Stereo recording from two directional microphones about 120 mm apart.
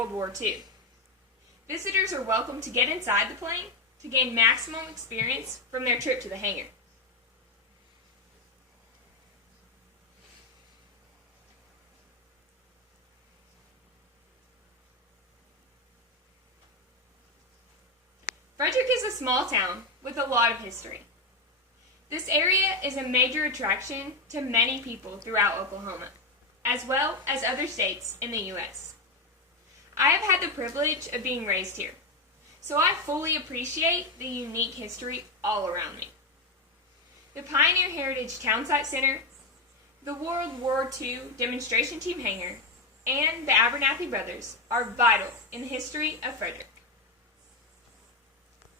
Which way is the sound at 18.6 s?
25° right (ahead or behind).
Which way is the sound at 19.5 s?
25° right (ahead or behind).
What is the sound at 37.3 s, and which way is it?
A woman's voice, 20° right (ahead or behind).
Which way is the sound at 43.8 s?
15° right (ahead or behind).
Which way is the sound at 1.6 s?
25° right (ahead or behind).